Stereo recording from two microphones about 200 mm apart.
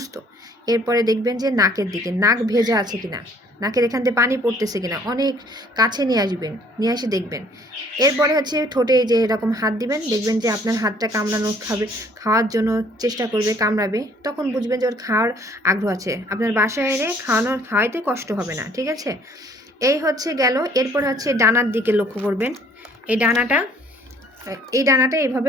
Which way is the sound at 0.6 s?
20° right (ahead or behind).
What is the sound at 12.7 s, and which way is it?
A woman's voice, 20° right (ahead or behind).